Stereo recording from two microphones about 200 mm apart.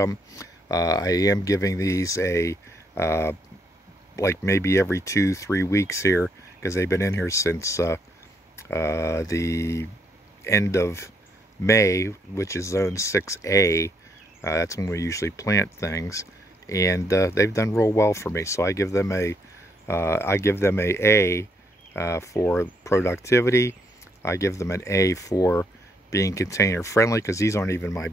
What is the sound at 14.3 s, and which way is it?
Speech, 15° left (ahead or behind).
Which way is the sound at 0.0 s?
15° left (ahead or behind).